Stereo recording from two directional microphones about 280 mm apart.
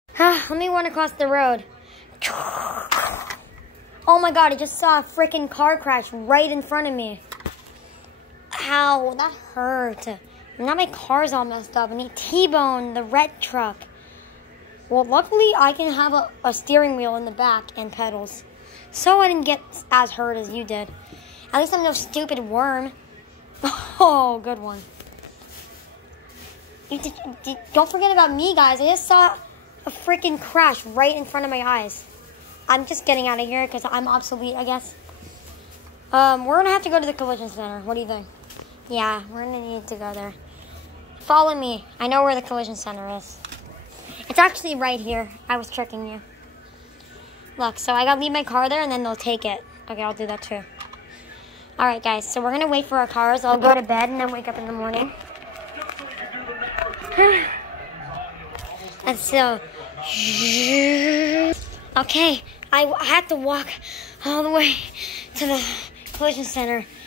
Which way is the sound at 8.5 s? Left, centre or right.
Centre.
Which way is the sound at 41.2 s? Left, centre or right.
Centre.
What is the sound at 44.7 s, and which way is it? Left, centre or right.
A woman's voice, centre.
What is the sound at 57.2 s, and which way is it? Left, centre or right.
Speech, right.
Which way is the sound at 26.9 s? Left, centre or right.
Centre.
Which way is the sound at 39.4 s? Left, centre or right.
Centre.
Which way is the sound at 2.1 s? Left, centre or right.
Centre.